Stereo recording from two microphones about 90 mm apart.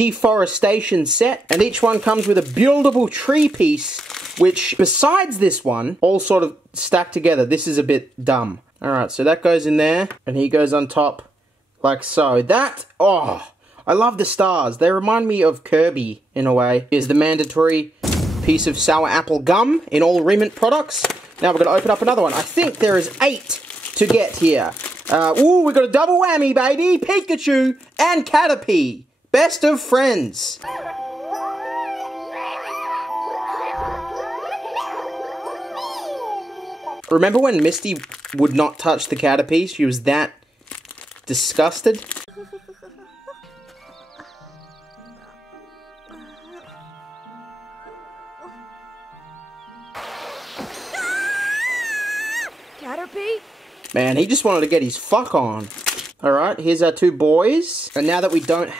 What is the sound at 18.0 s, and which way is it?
Speech, centre (ahead or behind).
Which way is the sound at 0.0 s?
10° right (ahead or behind).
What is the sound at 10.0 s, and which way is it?
Speech, 15° right (ahead or behind).